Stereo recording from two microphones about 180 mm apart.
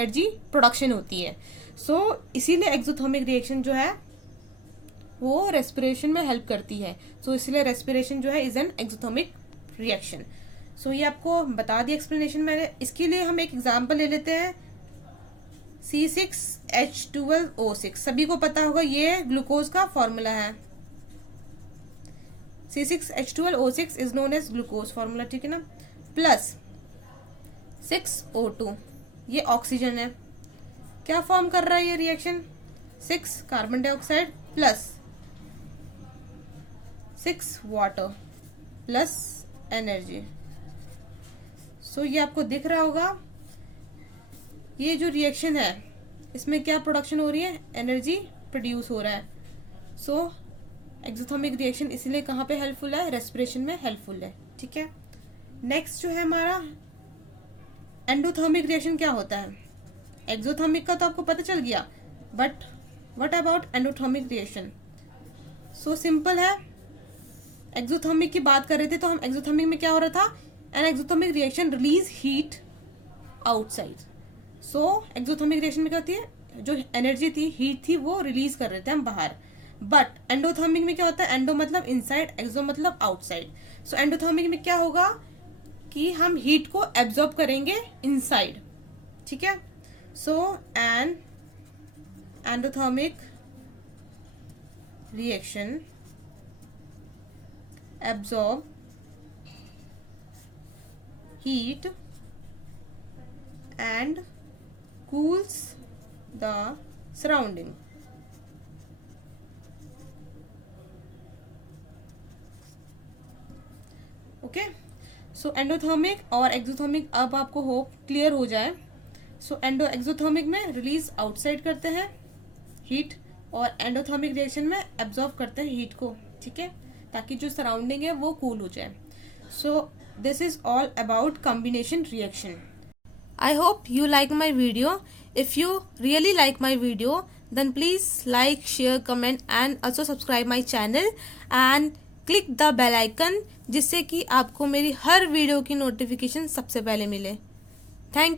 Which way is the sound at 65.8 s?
50° right (ahead or behind).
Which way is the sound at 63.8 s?
45° right (ahead or behind).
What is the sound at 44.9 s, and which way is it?
A woman's voice, 45° right (ahead or behind).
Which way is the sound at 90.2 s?
50° right (ahead or behind).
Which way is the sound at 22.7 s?
50° right (ahead or behind).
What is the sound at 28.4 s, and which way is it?
A woman's voice, 50° right (ahead or behind).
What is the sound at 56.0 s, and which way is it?
A woman's voice, 50° right (ahead or behind).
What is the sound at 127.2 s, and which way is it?
Speech, 40° right (ahead or behind).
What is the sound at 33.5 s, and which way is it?
A woman's voice, 50° right (ahead or behind).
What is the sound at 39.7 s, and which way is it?
A woman's voice, 50° right (ahead or behind).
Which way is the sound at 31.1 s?
50° right (ahead or behind).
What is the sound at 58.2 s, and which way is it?
A woman's voice, 50° right (ahead or behind).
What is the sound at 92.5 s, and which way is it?
Speech, 50° right (ahead or behind).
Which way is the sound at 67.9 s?
45° right (ahead or behind).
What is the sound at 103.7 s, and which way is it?
Speech, 50° right (ahead or behind).